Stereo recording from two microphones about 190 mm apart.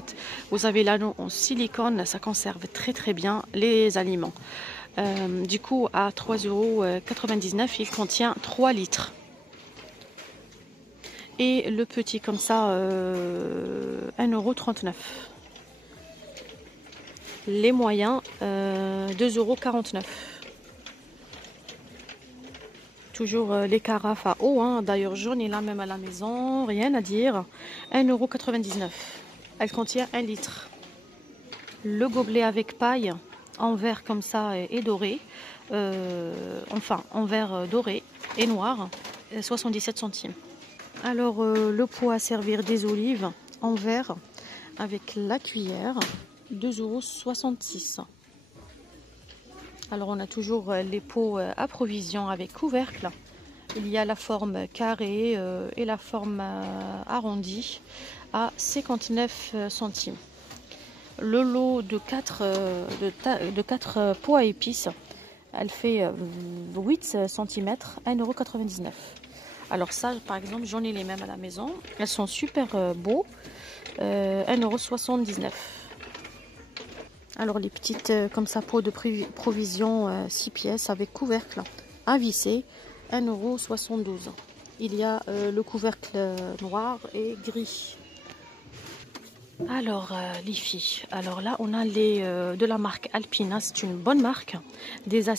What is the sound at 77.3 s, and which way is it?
Speech, 10° left (ahead or behind).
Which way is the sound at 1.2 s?
10° left (ahead or behind).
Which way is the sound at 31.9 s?
Centre (ahead or behind).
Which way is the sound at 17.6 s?
5° left (ahead or behind).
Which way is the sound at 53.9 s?
5° right (ahead or behind).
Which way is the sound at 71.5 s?
Centre (ahead or behind).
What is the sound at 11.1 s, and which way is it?
Speech, centre (ahead or behind).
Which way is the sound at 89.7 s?
5° left (ahead or behind).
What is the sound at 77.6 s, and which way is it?
Speech, 20° left (ahead or behind).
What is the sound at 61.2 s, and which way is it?
Speech, 10° right (ahead or behind).